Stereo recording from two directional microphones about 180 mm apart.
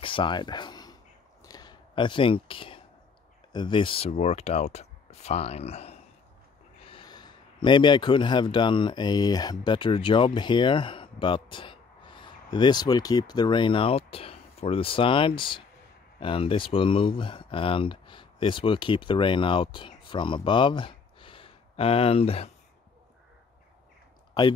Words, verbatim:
side. I think this worked out fine. Maybe I could have done a better job here, but this will keep the rain out for the sides, and this will move, and this will keep the rain out from above. And I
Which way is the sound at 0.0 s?
30° left (ahead or behind).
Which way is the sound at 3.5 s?
25° left (ahead or behind).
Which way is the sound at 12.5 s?
25° left (ahead or behind).